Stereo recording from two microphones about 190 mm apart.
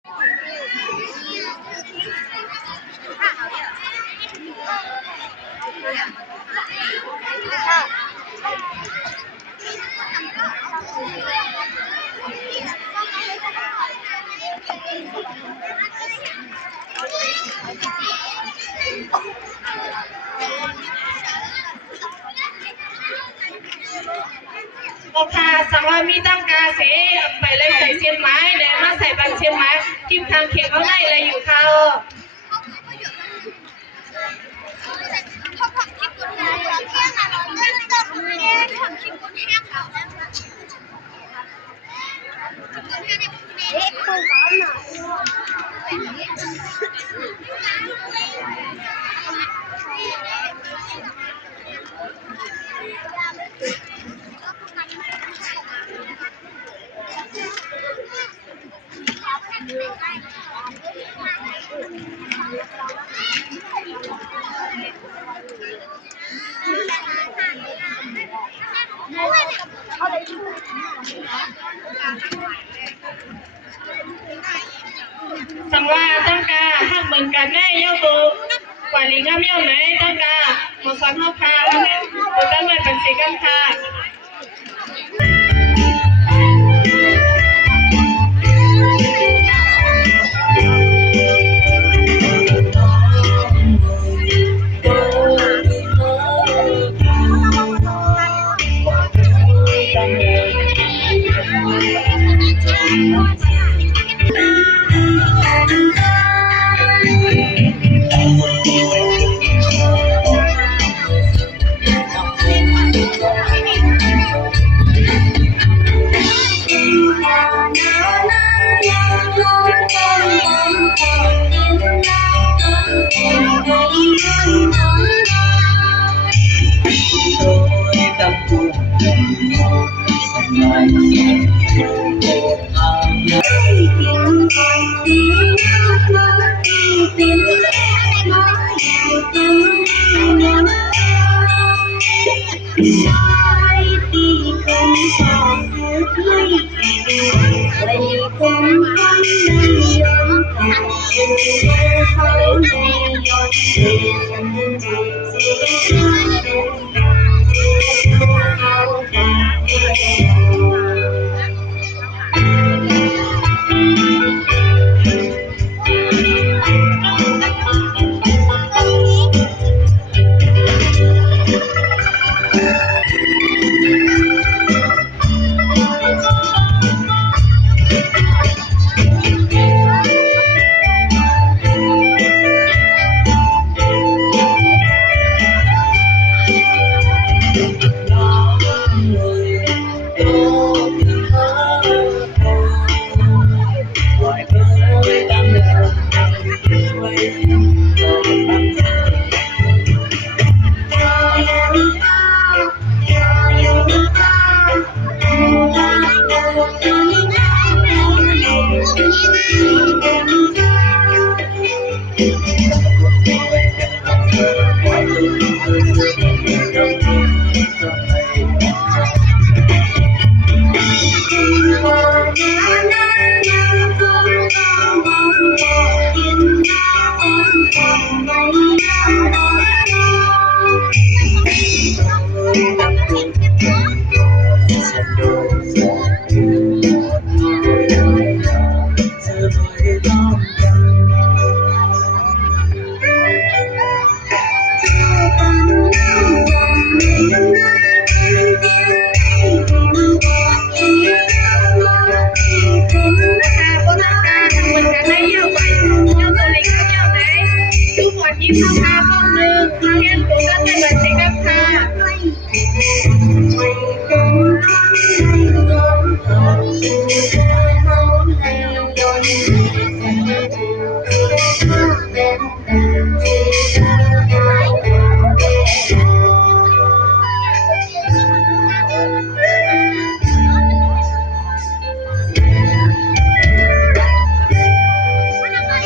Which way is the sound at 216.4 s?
60° right (ahead or behind).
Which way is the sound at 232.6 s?
60° right (ahead or behind).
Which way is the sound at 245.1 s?
55° right (ahead or behind).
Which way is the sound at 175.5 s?
70° right (ahead or behind).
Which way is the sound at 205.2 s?
70° right (ahead or behind).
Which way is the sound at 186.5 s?
70° right (ahead or behind).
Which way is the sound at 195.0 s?
70° right (ahead or behind).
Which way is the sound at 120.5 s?
65° right (ahead or behind).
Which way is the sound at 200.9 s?
70° right (ahead or behind).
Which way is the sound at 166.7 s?
70° right (ahead or behind).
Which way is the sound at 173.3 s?
70° right (ahead or behind).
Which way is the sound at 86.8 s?
75° right (ahead or behind).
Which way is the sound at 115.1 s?
65° right (ahead or behind).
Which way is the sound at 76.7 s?
65° right (ahead or behind).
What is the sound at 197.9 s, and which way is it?
Music, 70° right (ahead or behind).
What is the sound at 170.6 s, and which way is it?
Music, 70° right (ahead or behind).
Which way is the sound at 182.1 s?
70° right (ahead or behind).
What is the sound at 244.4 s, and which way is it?
Music, 50° right (ahead or behind).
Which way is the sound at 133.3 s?
60° right (ahead or behind).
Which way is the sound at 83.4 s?
70° right (ahead or behind).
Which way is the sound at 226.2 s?
70° right (ahead or behind).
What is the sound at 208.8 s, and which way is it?
Music, 55° right (ahead or behind).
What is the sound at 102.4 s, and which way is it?
Music, 60° right (ahead or behind).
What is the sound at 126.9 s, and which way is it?
Music, 80° right.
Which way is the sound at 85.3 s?
75° right (ahead or behind).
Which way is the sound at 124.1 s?
65° right (ahead or behind).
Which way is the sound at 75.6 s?
55° right (ahead or behind).